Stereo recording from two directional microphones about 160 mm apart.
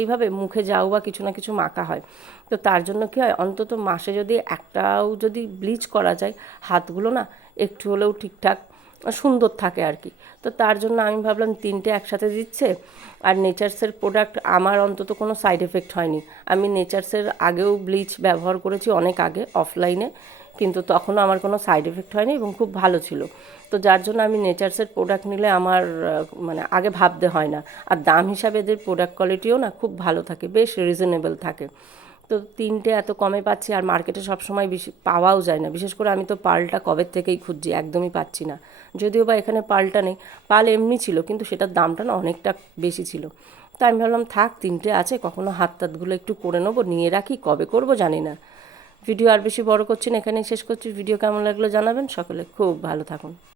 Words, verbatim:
এইভাবে মুখে যাও বা কিছু না কিছু মাখা হয়। তো তার জন্য কী হয়, অন্তত মাসে যদি একটাও যদি ব্লিচ করা যায়, হাতগুলো না একটু হলেও ঠিকঠাক সুন্দর থাকে আর কি। তো তার জন্য আমি ভাবলাম তিনটে একসাথে দিচ্ছে। আর নেচার্সের প্রোডাক্ট আমার অন্তত কোনো সাইড এফেক্ট হয়নি। আমি নেচার্সের আগেও ব্লিচ ব্যবহার করেছি অনেক আগে অফলাইনে, কিন্তু তখনও আমার কোনো সাইড এফেক্ট হয়নি এবং খুব ভালো ছিল। তো যার জন্য আমি নেচার্সের প্রোডাক্ট নিলে আমার মানে আগে ভাবতে হয় না। আর দাম হিসাবে এদের প্রোডাক্ট কোয়ালিটিও না খুব ভালো থাকে, বেশ রিজনেবল থাকে। তো তিনটে এত কমে পাচ্ছি, আর মার্কেটে সবসময় বেশি পাওয়াও যায় না। বিশেষ করে আমি তো পার্লটা কবের থেকেই খুঁজছি, একদমই পাচ্ছি না। যদিও বা এখানে পার্লটা নেই, পার্ল এমনি ছিল, কিন্তু সেটার দামটা না অনেকটা বেশি ছিল। তো আমি ভাবলাম থাক, তিনটে আছে, কখনো হাত তাতগুলো একটু করে নেবো, নিয়ে রাখি, কবে করব জানি না। ভিডিও আর বেশি বড় করছি না, এখানেই শেষ করছি। ভিডিও কেমন লাগলো জানাবেন। সকলে খুব ভালো থাকুন।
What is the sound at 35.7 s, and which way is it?
A woman's voice, 20° right (ahead or behind).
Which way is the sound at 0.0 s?
15° right (ahead or behind).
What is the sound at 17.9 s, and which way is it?
A woman's voice, 15° right (ahead or behind).